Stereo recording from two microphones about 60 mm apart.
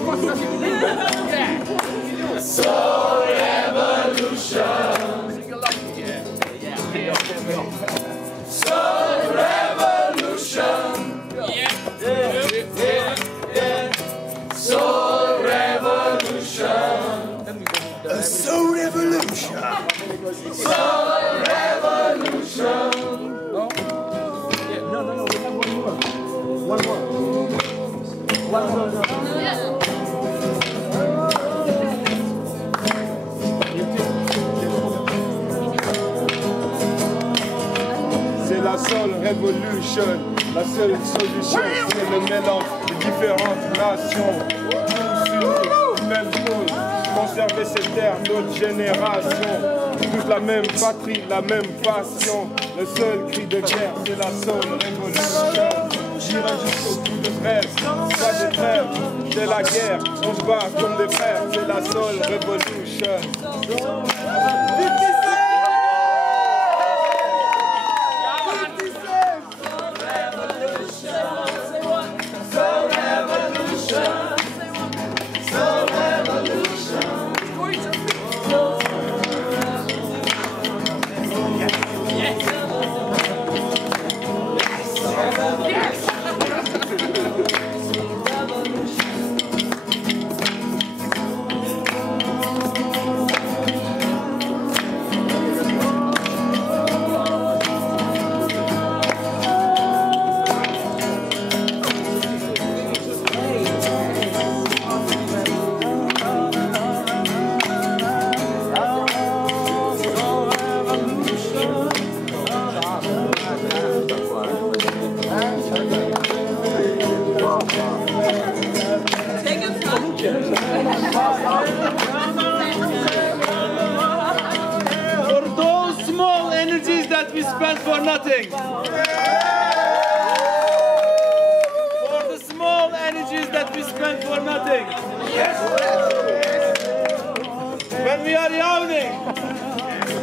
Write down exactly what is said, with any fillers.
Soul Revolution. Soul Revolution. Yeah. Yeah. Yeah. Soul Revolution. A Soul Revolution. Soul Revolution. No, no, no. We have one more. One more. One more. Yeah. C'est la Soul Revolution. La seule solution, c'est le mélange de différentes nations. Tous une même chose. Conserver ces terres, notre génération. Toute la même patrie, la même passion. Le seul cri de guerre, c'est la Soul Revolution. J'irai jusqu'au bout de rêve, pas de trêve, c'est la guerre, on se bat comme des frères, c'est la Soul Revolution. For those small energies that we spend for nothing. For the small energies that we spend for nothing. When we are yawning.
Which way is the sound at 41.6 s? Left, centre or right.
Centre.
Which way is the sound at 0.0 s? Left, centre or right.
Centre.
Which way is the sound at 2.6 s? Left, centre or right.
Centre.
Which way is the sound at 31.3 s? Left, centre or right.
Centre.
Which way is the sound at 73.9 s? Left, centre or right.
Centre.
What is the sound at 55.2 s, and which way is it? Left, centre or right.
Music, centre.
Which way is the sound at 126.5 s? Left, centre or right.
Centre.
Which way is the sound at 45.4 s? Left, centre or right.
Centre.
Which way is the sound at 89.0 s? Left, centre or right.
Centre.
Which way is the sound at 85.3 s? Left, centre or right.
Centre.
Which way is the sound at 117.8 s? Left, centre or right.
Centre.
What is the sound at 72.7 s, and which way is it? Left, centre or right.
A capella, centre.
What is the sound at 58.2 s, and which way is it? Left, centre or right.
Music, centre.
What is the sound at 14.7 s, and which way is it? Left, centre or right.
Choir, centre.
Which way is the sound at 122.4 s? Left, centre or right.
Centre.